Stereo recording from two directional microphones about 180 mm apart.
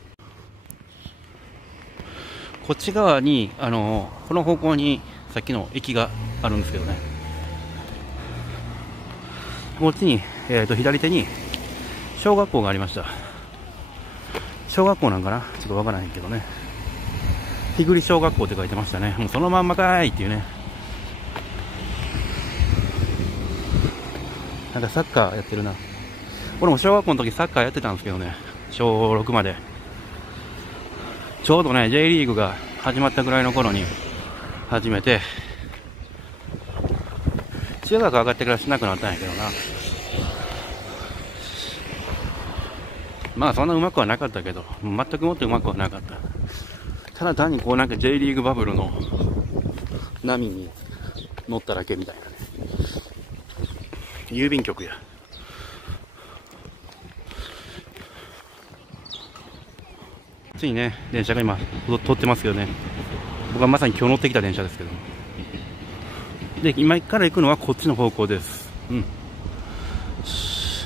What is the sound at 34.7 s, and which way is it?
Speech, 5° left (ahead or behind).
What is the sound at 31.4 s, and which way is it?
Speech, 10° left (ahead or behind).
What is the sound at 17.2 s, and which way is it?
Vehicle, 60° left (ahead or behind).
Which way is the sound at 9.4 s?
10° left (ahead or behind).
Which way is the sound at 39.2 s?
55° left (ahead or behind).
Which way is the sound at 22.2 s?
55° left (ahead or behind).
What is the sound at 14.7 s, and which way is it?
Speech, 15° left (ahead or behind).